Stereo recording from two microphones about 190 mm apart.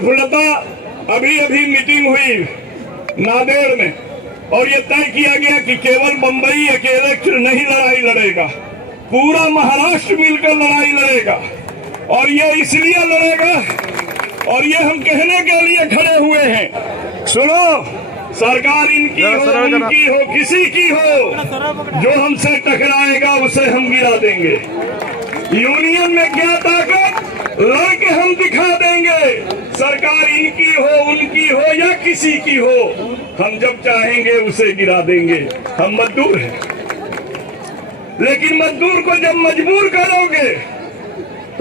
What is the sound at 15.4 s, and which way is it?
A man's voice, 55° right (ahead or behind).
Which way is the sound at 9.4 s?
35° right (ahead or behind).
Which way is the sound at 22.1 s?
50° left (ahead or behind).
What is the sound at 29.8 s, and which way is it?
A man's voice, 65° left (ahead or behind).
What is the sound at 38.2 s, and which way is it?
A man's voice, 65° left (ahead or behind).